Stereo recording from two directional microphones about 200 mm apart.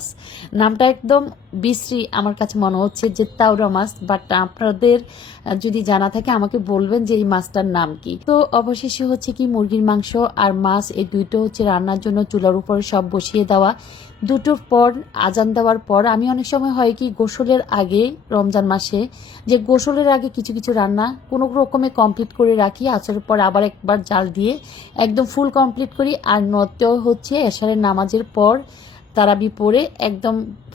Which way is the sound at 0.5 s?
25° left (ahead or behind).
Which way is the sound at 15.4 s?
20° left (ahead or behind).